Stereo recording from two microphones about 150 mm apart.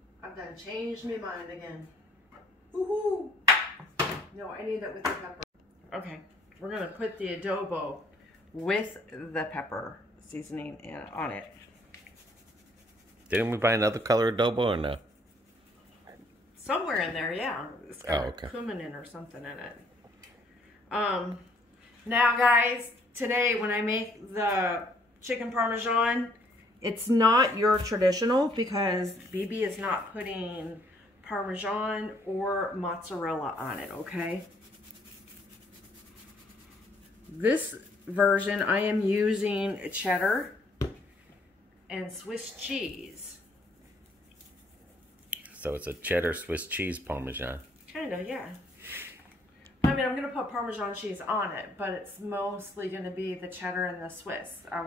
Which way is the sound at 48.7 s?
15° right (ahead or behind).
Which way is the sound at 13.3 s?
15° right (ahead or behind).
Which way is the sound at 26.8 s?
20° right (ahead or behind).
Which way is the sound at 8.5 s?
5° left (ahead or behind).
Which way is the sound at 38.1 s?
10° right (ahead or behind).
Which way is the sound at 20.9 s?
5° right (ahead or behind).